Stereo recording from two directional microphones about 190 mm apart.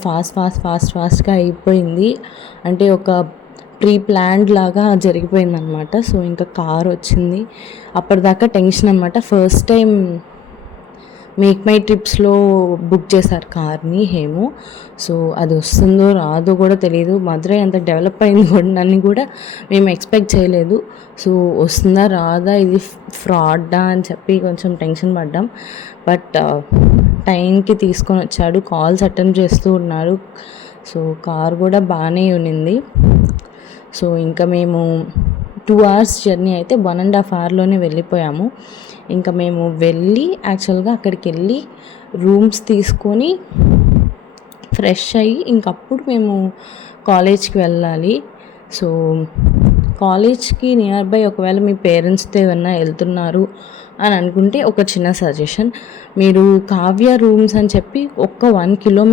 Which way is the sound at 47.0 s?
35° left (ahead or behind).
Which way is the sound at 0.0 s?
30° left (ahead or behind).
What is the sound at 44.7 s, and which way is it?
A woman's voice, 35° left (ahead or behind).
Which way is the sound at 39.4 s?
35° left (ahead or behind).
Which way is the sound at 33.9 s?
35° left (ahead or behind).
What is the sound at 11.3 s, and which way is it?
A woman's voice, 35° left (ahead or behind).